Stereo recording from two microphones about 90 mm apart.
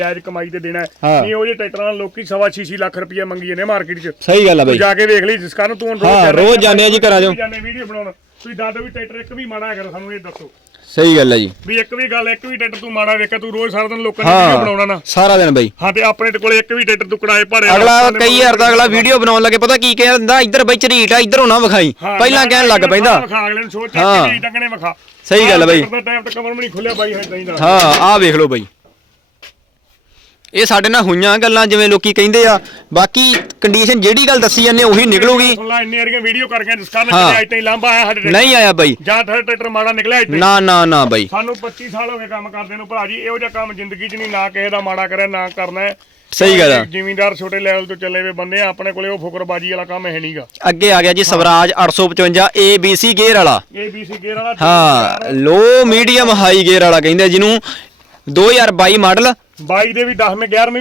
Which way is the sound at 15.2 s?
70° left (ahead or behind).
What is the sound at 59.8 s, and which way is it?
A man's voice, 45° left (ahead or behind).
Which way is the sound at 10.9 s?
55° right (ahead or behind).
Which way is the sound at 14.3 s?
20° right (ahead or behind).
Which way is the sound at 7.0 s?
90° right.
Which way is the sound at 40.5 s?
10° left (ahead or behind).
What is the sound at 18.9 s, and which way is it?
A man's voice, 20° right (ahead or behind).